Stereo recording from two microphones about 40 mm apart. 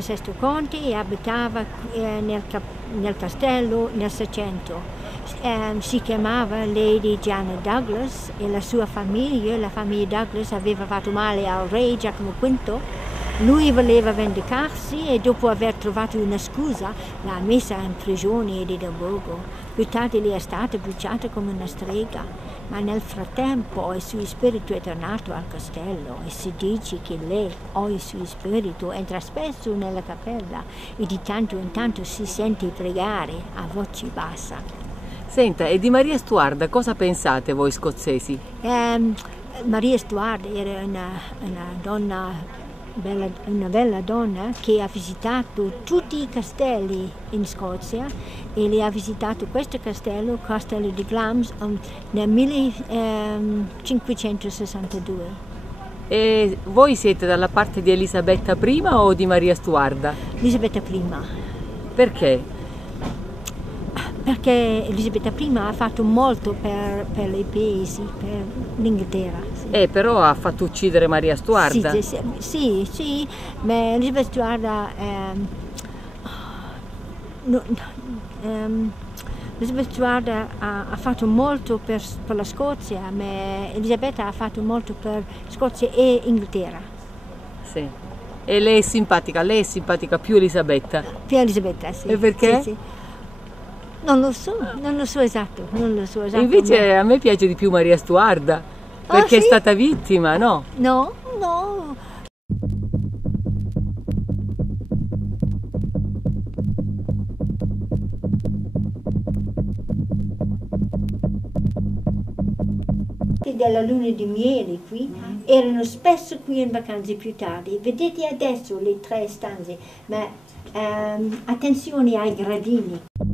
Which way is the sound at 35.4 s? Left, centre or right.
Left.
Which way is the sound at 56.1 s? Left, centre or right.
Left.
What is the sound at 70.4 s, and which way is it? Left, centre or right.
Speech, centre.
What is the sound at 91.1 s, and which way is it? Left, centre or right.
Speech, centre.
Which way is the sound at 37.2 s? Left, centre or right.
Left.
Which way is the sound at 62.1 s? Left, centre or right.
Left.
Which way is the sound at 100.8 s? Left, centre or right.
Centre.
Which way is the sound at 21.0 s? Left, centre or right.
Centre.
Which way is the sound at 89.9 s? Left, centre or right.
Left.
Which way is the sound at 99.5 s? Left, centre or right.
Left.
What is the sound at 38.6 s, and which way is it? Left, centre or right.
Speech, centre.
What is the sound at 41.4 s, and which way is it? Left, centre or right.
A woman's voice, centre.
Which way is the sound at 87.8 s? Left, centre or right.
Centre.